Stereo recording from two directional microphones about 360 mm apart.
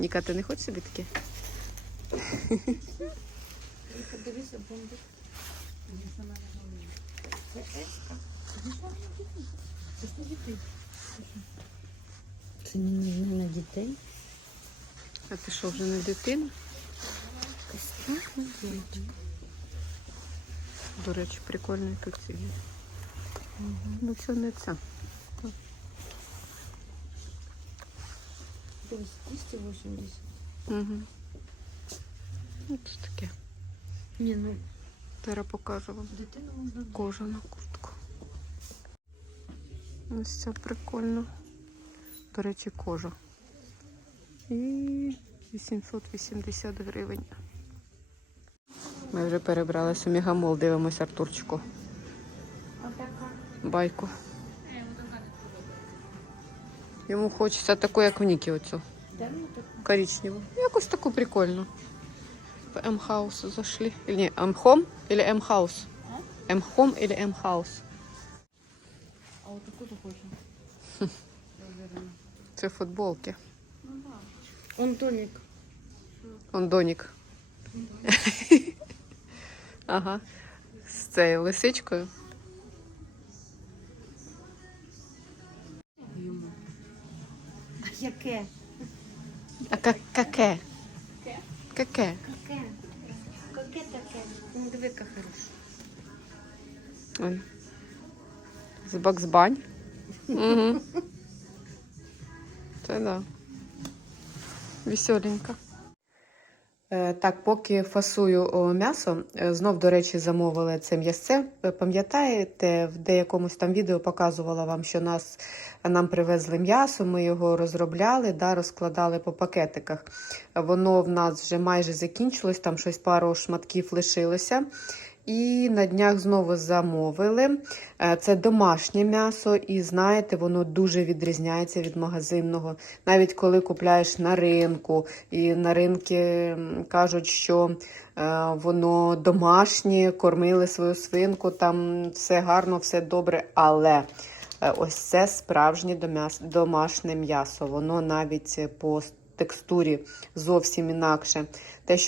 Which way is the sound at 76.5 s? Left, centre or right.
Centre.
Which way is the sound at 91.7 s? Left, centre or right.
Centre.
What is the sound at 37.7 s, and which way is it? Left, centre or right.
Horse, centre.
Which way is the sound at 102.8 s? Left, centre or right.
Centre.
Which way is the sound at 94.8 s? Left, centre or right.
Right.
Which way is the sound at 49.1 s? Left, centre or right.
Centre.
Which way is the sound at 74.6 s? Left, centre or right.
Right.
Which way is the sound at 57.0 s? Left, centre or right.
Centre.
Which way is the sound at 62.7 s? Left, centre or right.
Centre.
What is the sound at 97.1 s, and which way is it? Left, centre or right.
Speech, centre.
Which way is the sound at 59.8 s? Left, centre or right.
Centre.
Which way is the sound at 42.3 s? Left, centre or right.
Centre.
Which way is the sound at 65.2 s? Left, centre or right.
Centre.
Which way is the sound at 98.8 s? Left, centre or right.
Centre.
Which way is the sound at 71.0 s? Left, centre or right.
Centre.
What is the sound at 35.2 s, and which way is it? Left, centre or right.
Speech, centre.